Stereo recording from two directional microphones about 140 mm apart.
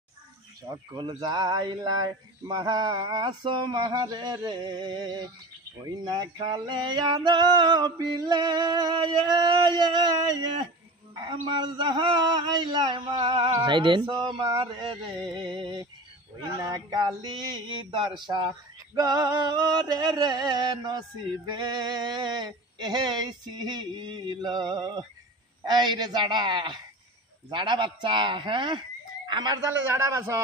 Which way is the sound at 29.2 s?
30° right (ahead or behind).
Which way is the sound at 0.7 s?
30° right (ahead or behind).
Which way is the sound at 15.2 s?
35° right (ahead or behind).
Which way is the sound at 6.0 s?
30° right (ahead or behind).